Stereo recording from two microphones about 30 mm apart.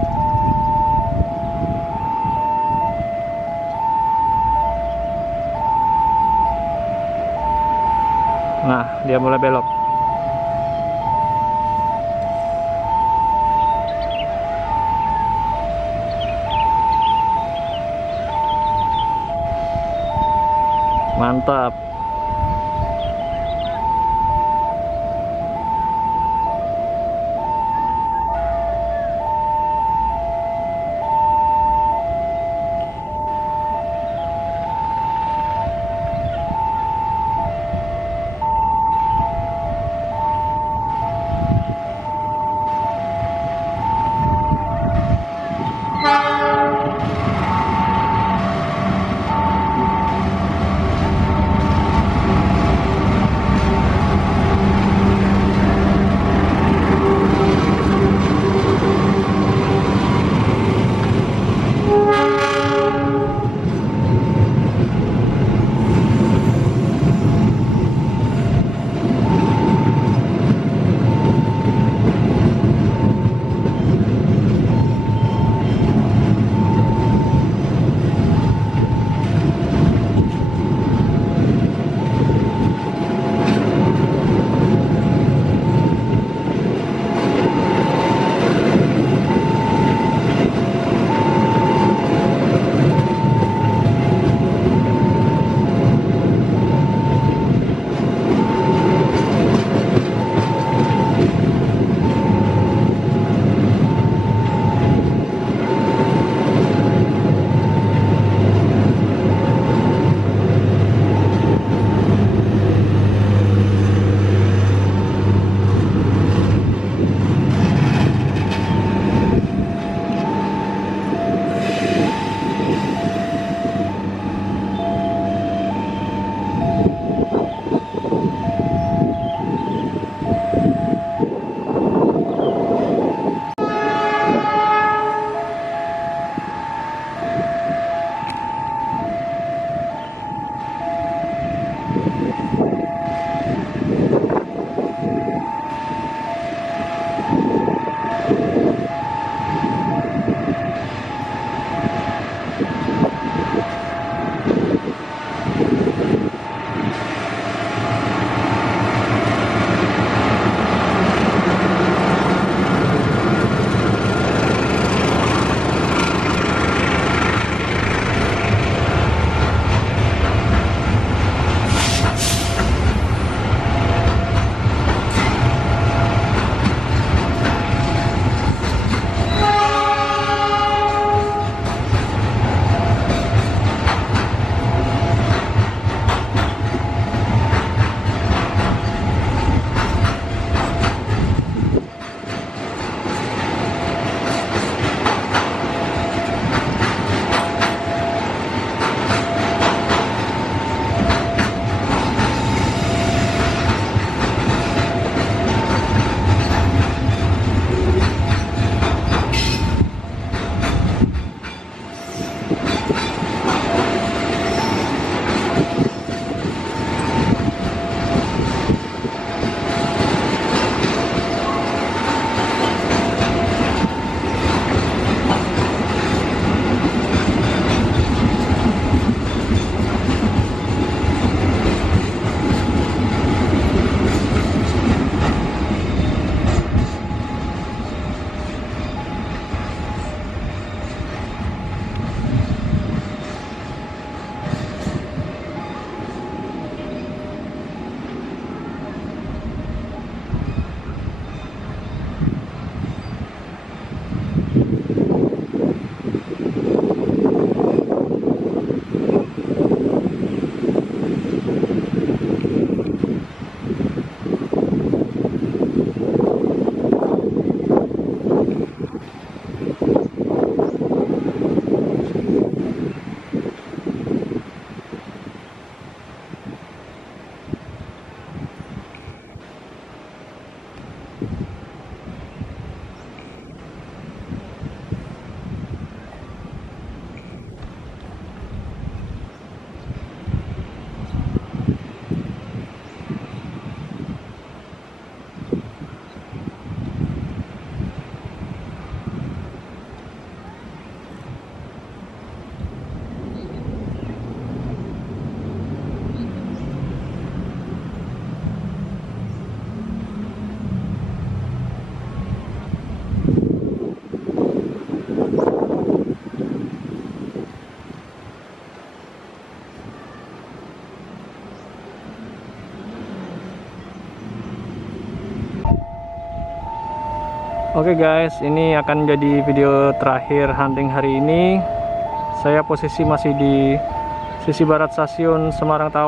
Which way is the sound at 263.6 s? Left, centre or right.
Centre.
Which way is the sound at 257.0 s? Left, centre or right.
Centre.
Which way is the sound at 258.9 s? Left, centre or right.
Centre.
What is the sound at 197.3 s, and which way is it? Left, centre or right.
Train, left.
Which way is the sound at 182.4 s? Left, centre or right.
Left.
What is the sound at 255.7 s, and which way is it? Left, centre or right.
Wind, centre.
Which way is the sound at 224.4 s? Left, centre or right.
Left.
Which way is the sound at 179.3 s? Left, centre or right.
Left.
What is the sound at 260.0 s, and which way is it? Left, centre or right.
Wind, centre.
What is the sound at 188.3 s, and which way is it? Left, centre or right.
Train, left.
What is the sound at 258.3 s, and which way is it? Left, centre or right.
Wind noise, centre.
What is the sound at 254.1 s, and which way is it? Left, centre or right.
Wind, centre.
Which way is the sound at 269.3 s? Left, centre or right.
Centre.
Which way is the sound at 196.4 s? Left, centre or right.
Left.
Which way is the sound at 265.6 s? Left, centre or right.
Centre.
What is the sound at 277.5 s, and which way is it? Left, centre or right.
Wind, centre.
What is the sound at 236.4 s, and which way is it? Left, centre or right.
Train, centre.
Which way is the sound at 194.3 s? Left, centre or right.
Left.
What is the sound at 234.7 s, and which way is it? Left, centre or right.
Train, centre.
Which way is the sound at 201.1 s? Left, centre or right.
Left.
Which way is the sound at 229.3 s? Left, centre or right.
Left.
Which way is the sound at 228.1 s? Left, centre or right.
Centre.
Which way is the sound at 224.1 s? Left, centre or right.
Centre.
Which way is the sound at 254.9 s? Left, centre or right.
Centre.